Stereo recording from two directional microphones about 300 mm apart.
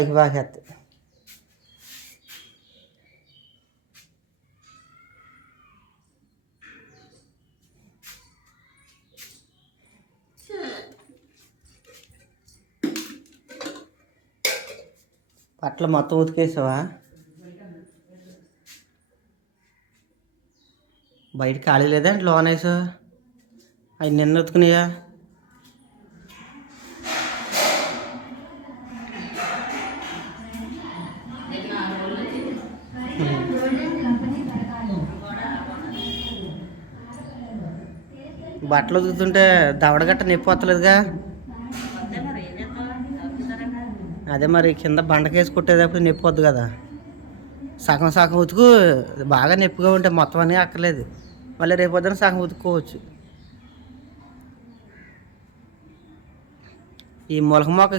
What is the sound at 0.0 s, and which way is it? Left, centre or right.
Speech, centre.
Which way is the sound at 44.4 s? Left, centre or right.
Right.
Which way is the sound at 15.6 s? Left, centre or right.
Centre.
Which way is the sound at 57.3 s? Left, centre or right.
Centre.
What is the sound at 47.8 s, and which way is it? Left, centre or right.
Speech, centre.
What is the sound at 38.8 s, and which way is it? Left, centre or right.
Speech, centre.